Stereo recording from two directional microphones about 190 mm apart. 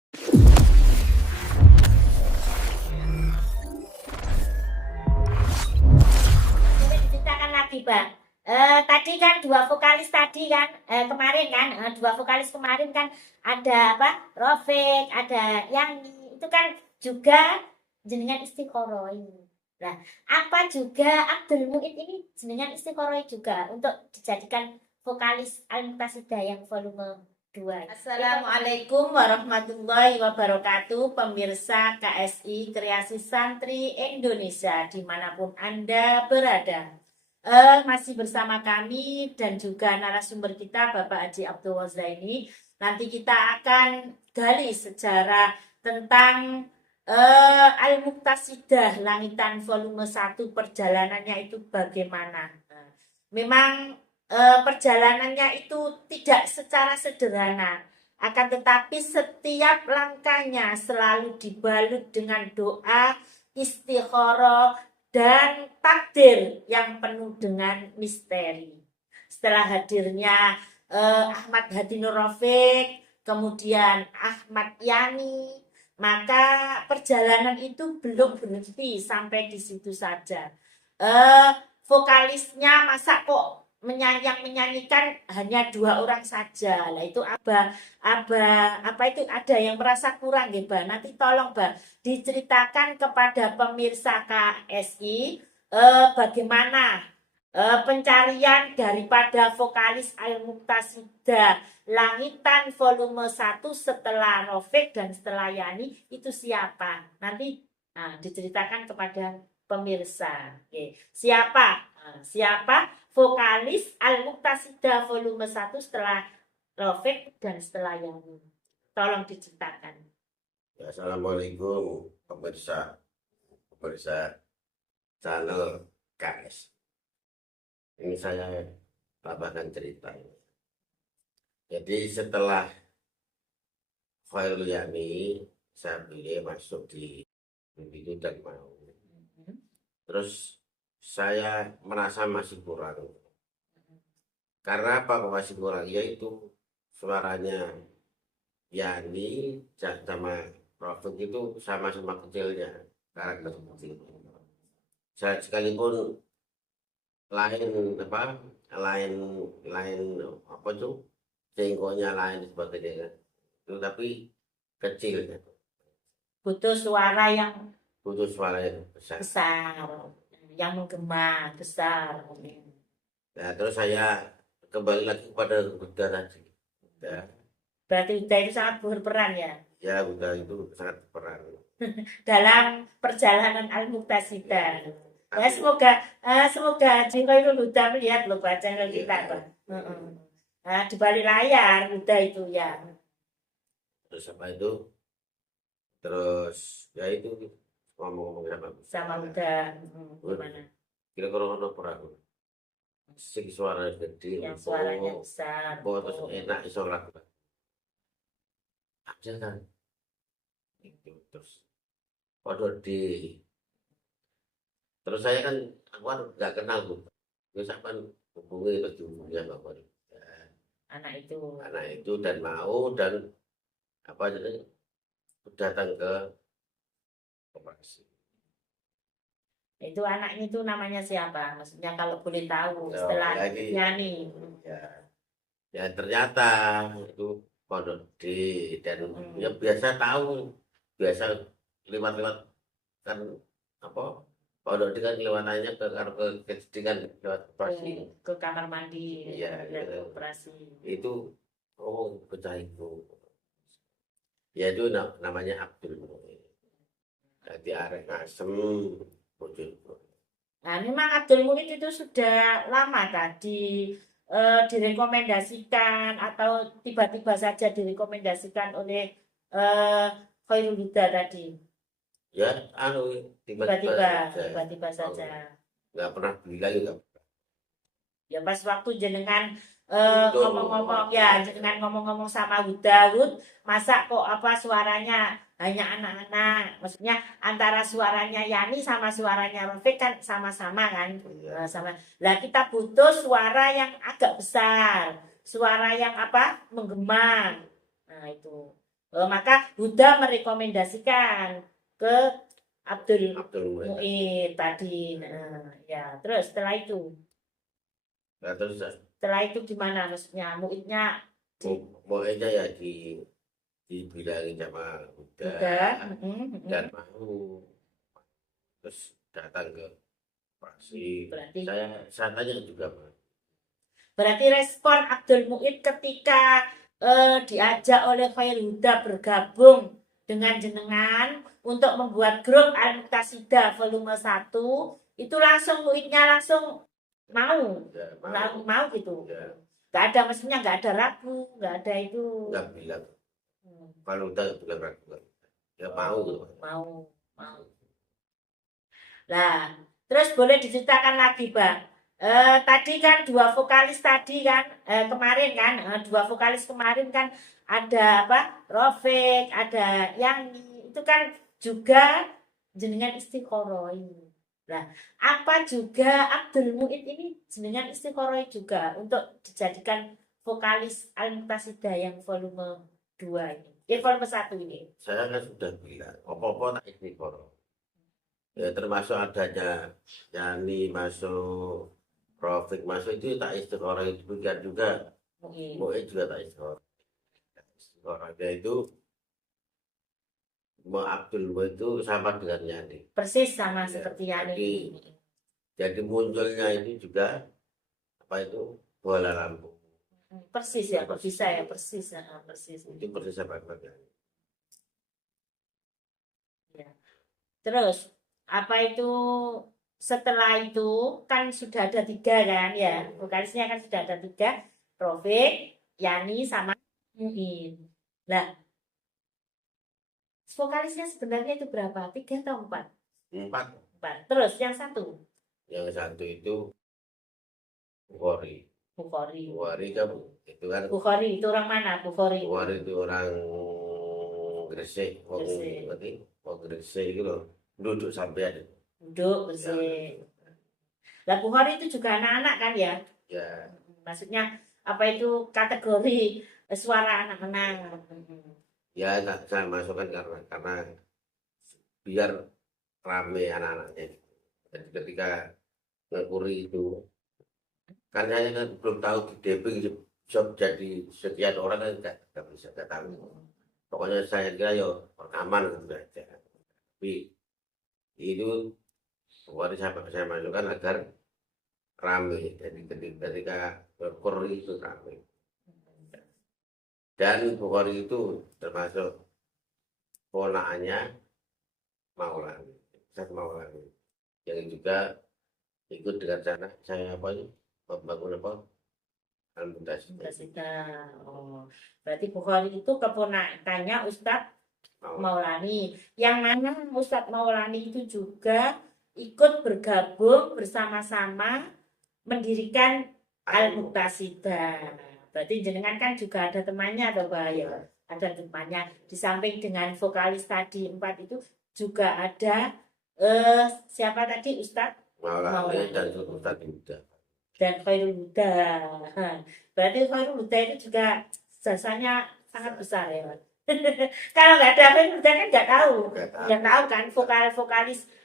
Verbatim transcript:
Diceritakan lagi Bang. Eh, tadi kan dua vokalis tadi kan eh, kemarin kan eh, dua vokalis kemarin kan ada apa Rofik, ada yang itu kan juga jenengan istiqoroi. Nah, apa juga Abdul Muid ini jenengan istiqoroi juga untuk dijadikan vokalis Al-Muqtasidah yang volume dua. Assalamualaikum warahmatullahi wabarakatuh, pemirsa K S I Kreasi Santri Indonesia dimanapun Anda berada. Uh, masih bersama kami dan juga narasumber kita Bapak Haji Abdul Wazaini. Nanti kita akan gali sejarah tentang uh, Al-Muqtasidah Langitan volume satu, perjalanannya itu bagaimana. Nah, memang uh, perjalanannya itu tidak secara sederhana, akan tetapi setiap langkahnya selalu dibalut dengan doa, istikharah, dan takdir yang penuh dengan misteri. Setelah hadirnya eh, Ahmad Hadi Nur Rofik, kemudian Ahmad Yani, maka perjalanan itu belum berhenti sampai di situ saja. Eh, vokalisnya masa kok menyanyi menyanyikan hanya dua orang saja lah, itu apa apa apa itu ada yang merasa kurang ya Mbak. Nanti tolong Mbak diceritakan kepada pemirsa K S I eh, bagaimana eh, pencarian daripada vokalis Al-Muqtasidah Langitan volume satu setelah Rofik dan setelah Yani itu siapa, nanti nah, diceritakan kepada pemirsa. Oke. Siapa nah, siapa vokalis Al-Muqtasidah volume satu setelah Rofik dan setelah Yani, tolong diceritakan. Assalamualaikum pemirsa pemirsa channel K S. Ini saya babakan cerita. Jadi setelah Khairul Yani saya pilih masuk di Begitu dan Mau. Terus saya merasa masih kurang. Karena apa masih kurang? Yaitu suaranya Yani sama Rofik itu sama-sama kecilnya, karakter kecil. Saya sekalipun lain apa? Lain lain apa tuh? Jenggonya lain sebagainya. Itu tapi kecil. Butuh suara yang butuh suara yang besar. Besar. Yang menggema besar. Nah, terus saya kembali lagi kepada Huda tadi. Ya. Berarti Huda itu sangat berperan ya? Ya, Huda itu sangat berperan dalam perjalanan Al-Muqtasidah. Ya, semoga uh, semoga Haji Huda melihat loh baca channel kita, Pak. Ya. Uh-uh. Nah, di balik layar Huda itu ya. Terus apa itu? Terus ya itu ngomong-ngomong sama sama Huda. Hmm, gimana? Kira-kira ono perang. Sing suara gede, yang suaranya besar. Oh, terus enak iso lagu. Aja kan. Itu terus. Waduh di. Terus saya kan aku kan enggak kenal Bu. Wis sampean hubungi terus dihubungi ya Bapak. Anak itu. Anak itu dan Mau dan apa jadi datang ke operasi. Itu anaknya itu namanya siapa? Maksudnya kalau boleh tahu setelah oh, Yani. Ya. Ya ternyata itu Pondok D dan hmm. ya biasa tahu, biasa lewat-lewat kan apa? Pondok D kan lewatannya ke ke ke kan lewat operasi. Oh, ke kamar mandi. Iya, ya, operasi. Itu oh pecah itu. Ya itu namanya Abdul Muid. Jadi arek asem wujud. Nah, memang Abdul Muid itu sudah lama tadi eh, direkomendasikan atau tiba-tiba saja direkomendasikan oleh eh, Khairul Huda tadi. Ya, anu tiba-tiba tiba-tiba saja. Enggak pernah bilang juga. Ya pas waktu jenengan ngomong-ngomong uh, ya jenengan ngomong-ngomong sama Daud, masa kok apa suaranya hanya anak-anak? Maksudnya antara suaranya Yani sama suaranya Rafiq kan sama-sama kan? Iya. Sama. Lah kita butuh suara yang agak besar, suara yang apa? Menggema. Nah itu. Uh, maka Huda merekomendasikan ke Abdul, Abdul Mu'in tadi. Nah, ya terus setelah itu. Nah, terus setelah itu gimana maksudnya muidnya di... muidnya ya di dibilangin sama Huda, Huda. Mm-hmm. Dan mau terus datang ke praksi. Berarti saya saya tanya juga Pak. Berarti respon Abdul Mu'in ketika eh, diajak oleh Khairul Huda bergabung dengan jenengan untuk membuat grup Al-Muqtasidah volume satu itu langsung muidnya langsung mau, ya, mau, mau gitu, ya. Gak ada maksudnya gak ada ragu, gak ada itu. Gak bilang, hmm. Kalau udah bilang ragu, ya mau, mau, mau. Nah, terus boleh diceritakan lagi Bang. Eh, tadi kan dua vokalis tadi kan eh, kemarin kan eh, dua vokalis kemarin kan ada apa? Rafiq, ada Yani, itu kan juga jenengan istiqorohi. Nah, apa juga Abdul Mu'in ini jenengan istiqorohi juga untuk dijadikan vokalis Al-Muqtasidah yang volume dua ini, ya volume satu ini. Saya kan sudah bilang, apa-apa tak istiqoroh. Ya termasuk adanya Yani masuk, Rafiq masuk itu tak istiqoroh itu juga. Mu'in Mu'in juga tak istiqoroh. Istiqorohnya itu Abdul Mu'in itu sama dengan Yani. Persis sama ya, seperti Yani. Jadi, jadi munculnya itu juga apa itu bola lampu. Persis ya, persis bisa ya, persis ya, persis. Itu persis sama dengan Yani. Ya. Terus apa itu setelah itu kan sudah ada tiga kan ya, vokalisnya kan sudah ada tiga, Rafiq, Yani sama Mu'in. Nah, vokalisnya sebenarnya itu berapa? Tiga atau empat? Empat. Empat. Terus yang satu? Yang satu itu Bukhari. Bukhari. Bukhari kamu itu kan? Bukhari itu orang mana? Bukhari. Bukhari itu orang Gresik. Gresik. Berarti orang Gresik itu loh. Duduk sampai ada. Duduk Gresik. Lah Bukhari itu juga anak-anak kan ya? Ya. Maksudnya apa itu kategori suara anak-anak? Ya, saya masukkan karena karena biar rame anak-anaknya. Jadi ketika ngekuri itu, karena saya kan belum tahu di D P bisa jadi sekian orang kan nggak bisa nggak tahu. Pokoknya saya kira yo rekaman gitu aja. Tapi itu waktu saya saya masukkan agar rame. Jadi ketika ngekuri itu rame. Dan Bukhari itu termasuk ponakannya Maulana, Ustaz Maulana, yang juga ikut dengan sana saya apa ini membangun apa Al-Muqtasidah. Oh, berarti Bukhari itu keponakannya Ustaz Maulani, yang mana Ustaz Maulani itu juga ikut bergabung bersama-sama mendirikan Al-Muqtasidah. Berarti jenengan kan juga ada temannya atau bahaya? Ada temannya. Di samping dengan vokalis tadi empat itu juga ada eh, siapa tadi Ustadz? Maulana dan Ustadz Huda. Dan Khairul Huda. Berarti Khairul Huda itu juga jasanya sangat besar ya. Kalau nggak ada Khairul Huda kan nggak tahu. Nggak tahu kan vokal-vokalis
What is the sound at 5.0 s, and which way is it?
Music, centre (ahead or behind).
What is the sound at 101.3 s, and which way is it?
A woman's voice, 10° left (ahead or behind).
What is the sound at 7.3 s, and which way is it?
Music, 15° left (ahead or behind).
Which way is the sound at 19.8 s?
15° left (ahead or behind).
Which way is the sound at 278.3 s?
15° left (ahead or behind).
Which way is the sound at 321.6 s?
10° right (ahead or behind).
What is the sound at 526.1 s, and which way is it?
A woman's voice, 10° right (ahead or behind).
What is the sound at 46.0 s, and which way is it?
A woman's voice, 15° left (ahead or behind).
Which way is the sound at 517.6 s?
15° left (ahead or behind).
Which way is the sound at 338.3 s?
15° left (ahead or behind).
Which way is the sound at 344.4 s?
10° right (ahead or behind).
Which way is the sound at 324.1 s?
15° left (ahead or behind).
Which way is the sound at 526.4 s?
15° left (ahead or behind).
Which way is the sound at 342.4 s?
10° right (ahead or behind).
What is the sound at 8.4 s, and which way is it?
A woman's voice, 15° left (ahead or behind).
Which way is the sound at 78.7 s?
15° left (ahead or behind).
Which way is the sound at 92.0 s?
15° left (ahead or behind).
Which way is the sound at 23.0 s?
10° left (ahead or behind).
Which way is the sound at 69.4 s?
15° left (ahead or behind).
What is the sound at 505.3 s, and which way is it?
A woman's voice, 15° left (ahead or behind).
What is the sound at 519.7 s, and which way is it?
A woman's voice, 15° left (ahead or behind).